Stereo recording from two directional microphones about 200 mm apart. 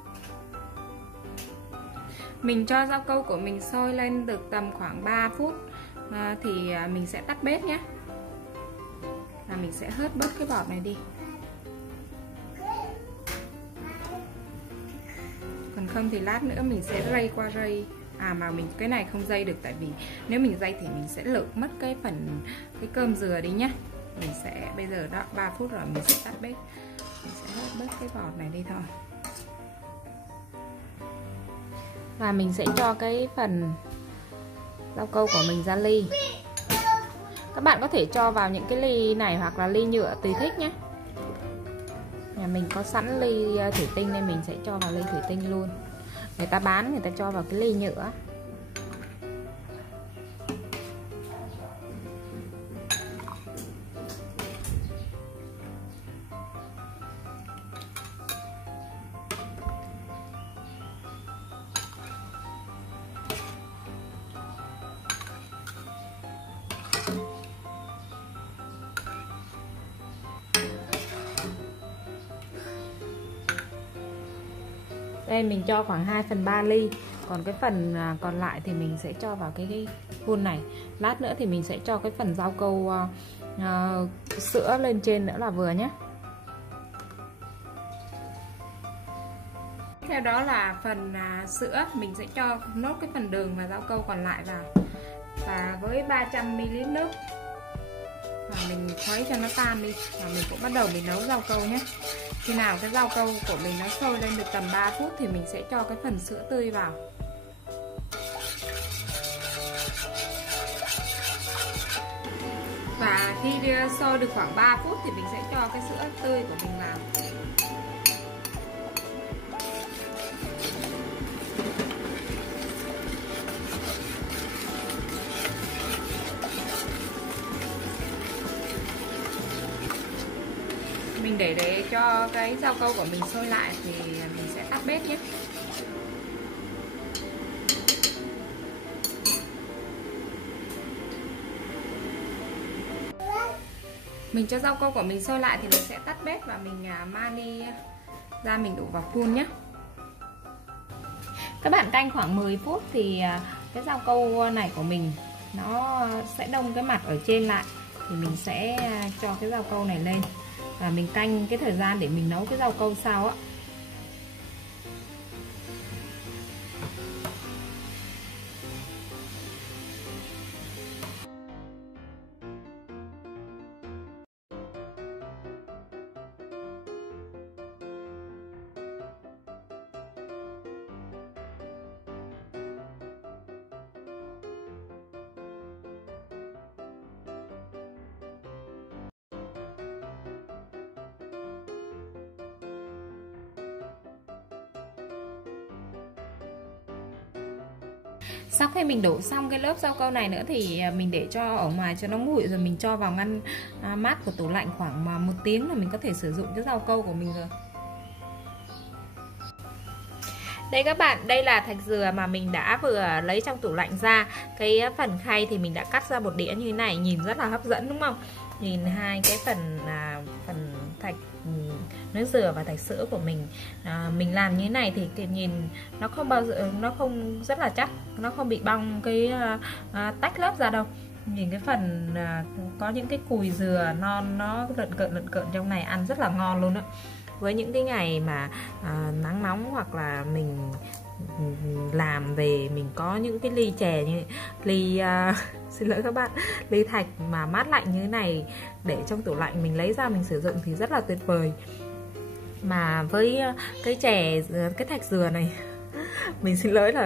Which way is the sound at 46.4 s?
15° right (ahead or behind).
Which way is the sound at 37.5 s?
20° right (ahead or behind).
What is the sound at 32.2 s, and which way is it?
A woman's voice, 20° right (ahead or behind).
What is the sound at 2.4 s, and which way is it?
A woman's voice, 55° right (ahead or behind).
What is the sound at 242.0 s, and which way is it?
Speech, 10° left (ahead or behind).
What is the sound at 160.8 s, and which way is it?
Speech, 40° right (ahead or behind).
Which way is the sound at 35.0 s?
15° right (ahead or behind).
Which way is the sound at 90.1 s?
55° right (ahead or behind).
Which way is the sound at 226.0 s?
5° left (ahead or behind).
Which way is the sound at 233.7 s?
Centre (ahead or behind).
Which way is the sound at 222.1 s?
5° left (ahead or behind).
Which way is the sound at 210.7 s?
Centre (ahead or behind).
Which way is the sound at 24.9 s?
55° right (ahead or behind).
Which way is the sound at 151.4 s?
35° right (ahead or behind).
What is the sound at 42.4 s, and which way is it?
A woman's voice, 20° right (ahead or behind).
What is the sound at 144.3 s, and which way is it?
A woman's voice, 55° right (ahead or behind).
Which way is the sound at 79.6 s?
25° right (ahead or behind).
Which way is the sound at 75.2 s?
20° left (ahead or behind).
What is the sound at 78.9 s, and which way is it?
A woman's voice, 15° right (ahead or behind).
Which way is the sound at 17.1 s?
50° right (ahead or behind).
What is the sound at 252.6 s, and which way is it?
A woman's voice, 10° left (ahead or behind).